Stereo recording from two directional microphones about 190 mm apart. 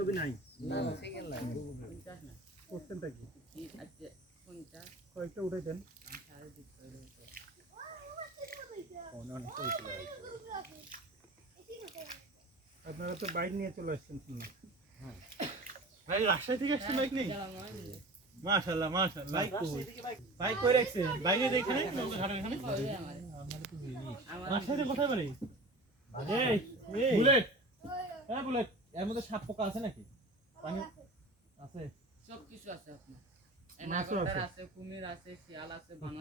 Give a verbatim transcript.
নাই না না সিঙ্গেল নাই পঞ্চাশ না কোশ্চেনটা কি আচ্ছা পঞ্চাশ কয়টা উঠাই দেন সাড়ে তিন অনন কইছিল আপনারা তো বাইক নিয়ে চলে আসছেন শুনুন হ্যাঁ ভাই রাজশাহী থেকে আসছেন বাইক নেই মাশাআল্লাহ মাশাআল্লাহ বাইক বাইক কই রাখছেন বাইকে দেখেন ঘাটের এখানে আমার তো জিনিস আমার সাথে কোথায় পারে এই বুলেট হ্যাঁ বুলেট এর মধ্যে সাপ পোকা আছে নাকি পানি আছে সব কিছু আছে আপনার এনাগোটার আছে কুমির আছে শিয়াল আছে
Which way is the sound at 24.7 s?
25° right (ahead or behind).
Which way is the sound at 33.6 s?
40° right (ahead or behind).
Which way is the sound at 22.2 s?
35° right (ahead or behind).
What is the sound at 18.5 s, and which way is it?
Speech, 20° right (ahead or behind).